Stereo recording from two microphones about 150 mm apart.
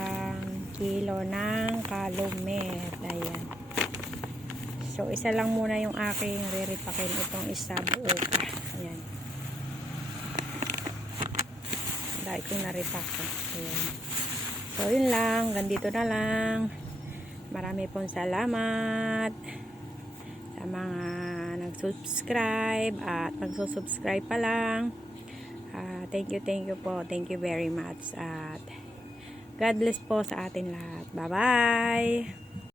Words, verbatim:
kilo ng calumet. Ayan. So, isa lang muna yung aking re-repakin. Itong isa buo pa. Ayan. Dahil kong na-repack ko. Ayan. So, yun lang. Gandito na lang. Marami pong salamat sa mga nag-subscribe at nagsusubscribe pa lang. Uh, thank you, thank you po. Thank you very much. At God bless po sa atin lahat. Bye-bye!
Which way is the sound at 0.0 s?
Centre (ahead or behind).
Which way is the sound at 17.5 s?
Centre (ahead or behind).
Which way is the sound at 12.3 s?
Centre (ahead or behind).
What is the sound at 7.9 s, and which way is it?
Speech, 30° right (ahead or behind).